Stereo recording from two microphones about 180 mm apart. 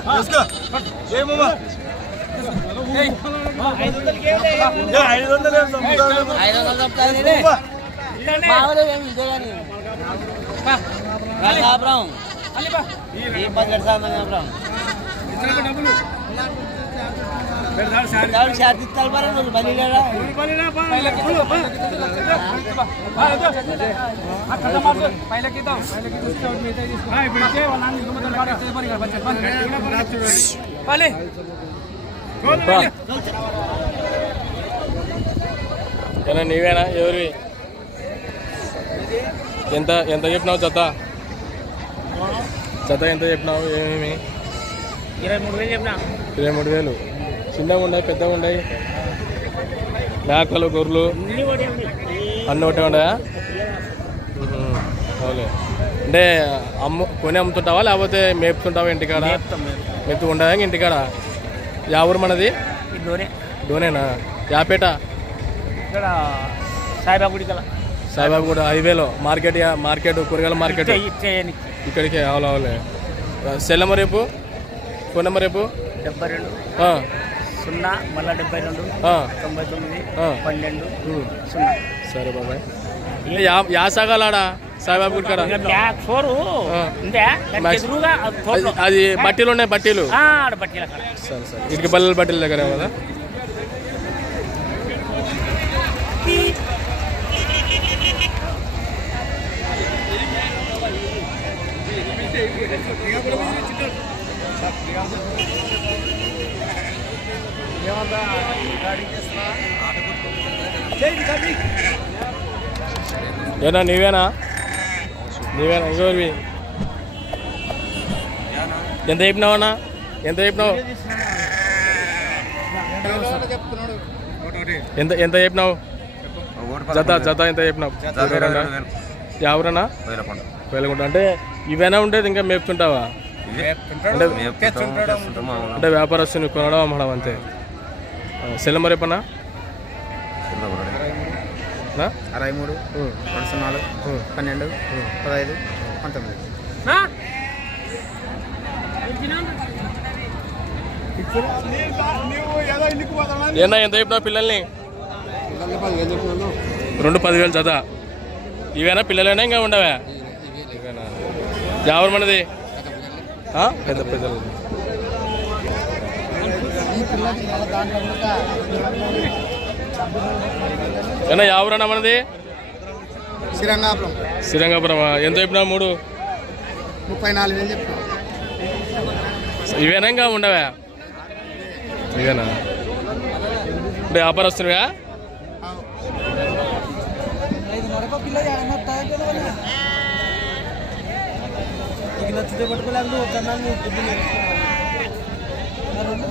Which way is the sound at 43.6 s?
15° left (ahead or behind).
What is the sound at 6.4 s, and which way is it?
Speech, 60° right (ahead or behind).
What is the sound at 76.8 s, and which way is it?
Speech, centre (ahead or behind).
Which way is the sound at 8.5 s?
25° right (ahead or behind).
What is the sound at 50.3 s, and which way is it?
Speech, centre (ahead or behind).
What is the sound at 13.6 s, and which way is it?
A man's voice, 45° right (ahead or behind).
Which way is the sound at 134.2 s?
Centre (ahead or behind).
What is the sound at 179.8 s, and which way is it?
Speech, 20° left (ahead or behind).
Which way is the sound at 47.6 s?
25° left (ahead or behind).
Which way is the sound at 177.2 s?
10° right (ahead or behind).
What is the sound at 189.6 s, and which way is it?
Sheep, 30° left (ahead or behind).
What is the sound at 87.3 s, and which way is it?
A man's voice, 5° right (ahead or behind).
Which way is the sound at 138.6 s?
10° left (ahead or behind).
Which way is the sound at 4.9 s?
Centre (ahead or behind).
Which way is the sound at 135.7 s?
10° left (ahead or behind).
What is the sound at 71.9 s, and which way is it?
Speech, 5° left (ahead or behind).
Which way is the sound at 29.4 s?
60° left (ahead or behind).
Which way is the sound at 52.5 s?
10° left (ahead or behind).